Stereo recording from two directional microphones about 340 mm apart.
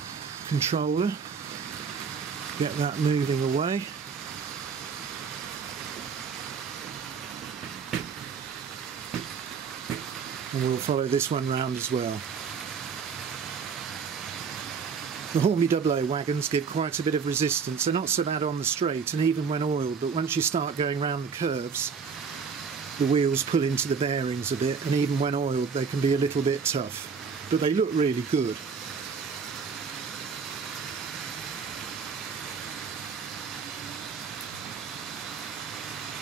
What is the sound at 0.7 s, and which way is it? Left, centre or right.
Speech, right.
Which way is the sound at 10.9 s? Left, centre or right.
Right.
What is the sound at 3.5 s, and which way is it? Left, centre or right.
Speech, centre.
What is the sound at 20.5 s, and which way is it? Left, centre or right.
Speech, centre.